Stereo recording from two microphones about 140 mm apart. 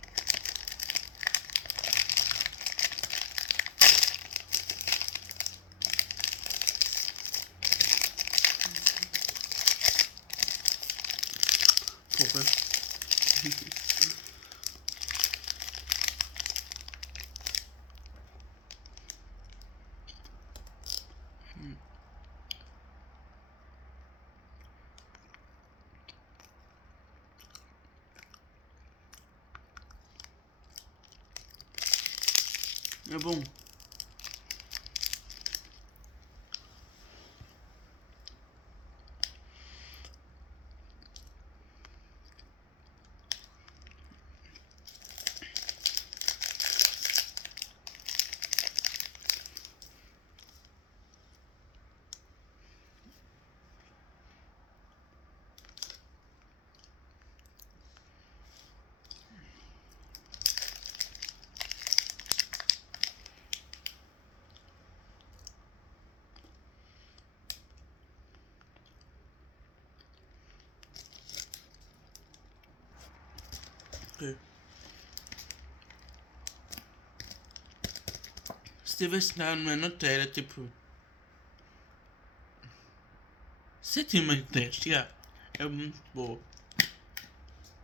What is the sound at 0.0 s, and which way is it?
Crumpling, 10° left (ahead or behind).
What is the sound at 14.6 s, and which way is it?
Crumpling, 5° right (ahead or behind).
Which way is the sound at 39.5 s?
10° right (ahead or behind).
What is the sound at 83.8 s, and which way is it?
Speech, 10° right (ahead or behind).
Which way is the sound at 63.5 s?
15° left (ahead or behind).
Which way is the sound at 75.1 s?
15° left (ahead or behind).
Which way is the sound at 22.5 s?
15° right (ahead or behind).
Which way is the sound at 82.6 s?
15° right (ahead or behind).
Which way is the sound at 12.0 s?
15° left (ahead or behind).